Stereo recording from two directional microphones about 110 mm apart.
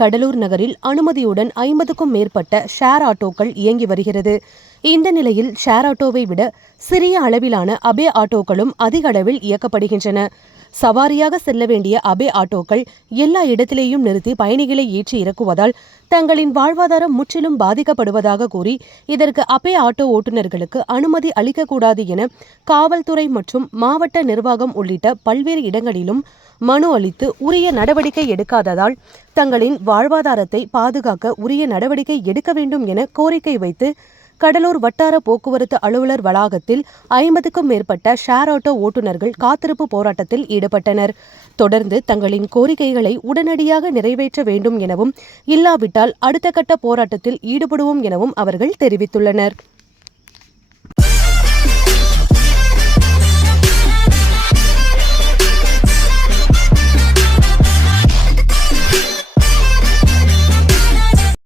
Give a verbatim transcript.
கடலூர் நகரில் அனுமதியுடன் ஐம்பதுக்கும் மேற்பட்ட ஷேர் ஆட்டோக்கள் இயங்கி வருகிறது. இந்த நிலையில் ஷேர் ஆட்டோவை விட சிறிய அளவிலான அபே ஆட்டோக்களும் அதிக அளவில் இயக்கப்படுகின்றன. சவாரியாக செல்ல வேண்டிய அபே ஆட்டோக்கள் எல்லா இடத்திலேயும் நிறுத்தி பயணிகளை ஏற்றி இறக்குவதால் தங்களின் வாழ்வாதாரம் முற்றிலும் பாதிக்கப்படுவதாக கூறி இதற்கு அபே ஆட்டோ ஓட்டுநர்களுக்கு அனுமதி அளிக்கக்கூடாது என காவல்துறை மற்றும் மாவட்ட நிர்வாகம் உள்ளிட்ட பல்வேறு இடங்களிலும் மனு அளித்து உரிய நடவடிக்கை எடுக்காததால் தங்களின் வாழ்வாதாரத்தை பாதுகாக்க உரிய நடவடிக்கை எடுக்க வேண்டும் என கோரிக்கை வைத்து கடலூர் வட்டார போக்குவரத்து அலுவலர் வளாகத்தில் ஐம்பதுக்கும் மேற்பட்ட ஷேர் ஆட்டோ ஓட்டுநர்கள் காத்திருப்பு போராட்டத்தில் ஈடுபட்டனர். தொடர்ந்து தங்களின் கோரிக்கைகளை உடனடியாக நிறைவேற்ற வேண்டும் எனவும் இல்லாவிட்டால் அடுத்த கட்ட போராட்டத்தில் ஈடுபடுவோம் எனவும் அவர்கள் தெரிவித்துள்ளனர்.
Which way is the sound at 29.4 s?
30° right (ahead or behind).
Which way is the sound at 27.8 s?
5° left (ahead or behind).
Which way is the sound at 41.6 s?
40° right (ahead or behind).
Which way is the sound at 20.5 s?
45° right (ahead or behind).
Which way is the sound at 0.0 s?
40° right (ahead or behind).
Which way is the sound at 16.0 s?
35° right (ahead or behind).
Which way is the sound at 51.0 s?
Centre (ahead or behind).